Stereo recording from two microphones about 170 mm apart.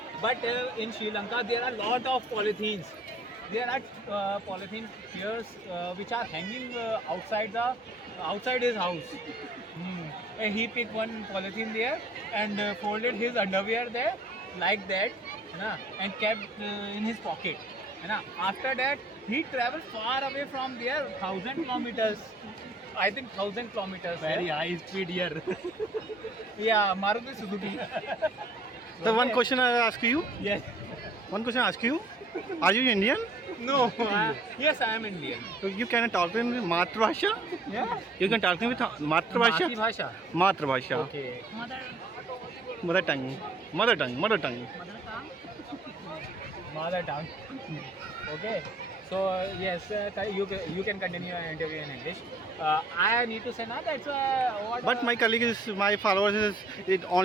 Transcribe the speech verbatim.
But uh, in Sri Lanka there are a lot of polythenes. There are uh, polythene chairs uh, which are hanging uh, outside the outside his house. Mm. And he picked one polythene there and uh, folded his underwear there like that, na, and kept uh, in his pocket. Na. After that he traveled far away from there, thousand kilometers. I think thousand kilometers. Very yeah. high speed here. Yeah, Maruti Suzuki. The one question I ask you. Yes. One question I ask you. Are you Indian? No. Uh, yes, I am Indian. So you can talk in Matrabhasha? Yeah. You can talk with Matrabhasha? Matrabhasha. Matrabhasha. Okay. Mother. Mother tongue. Mother tongue. Mother tongue. Mother tongue. Mother tongue. Okay. So uh, yes, uh, you you can continue your interview in English. Uh, I need to say now that's uh, what. But uh, my colleague is my followers is it only.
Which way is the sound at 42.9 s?
10° left (ahead or behind).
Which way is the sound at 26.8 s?
15° left (ahead or behind).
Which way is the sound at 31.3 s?
20° left (ahead or behind).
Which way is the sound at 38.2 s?
5° left (ahead or behind).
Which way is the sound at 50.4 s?
20° left (ahead or behind).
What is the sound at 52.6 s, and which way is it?
Speech, 15° left (ahead or behind).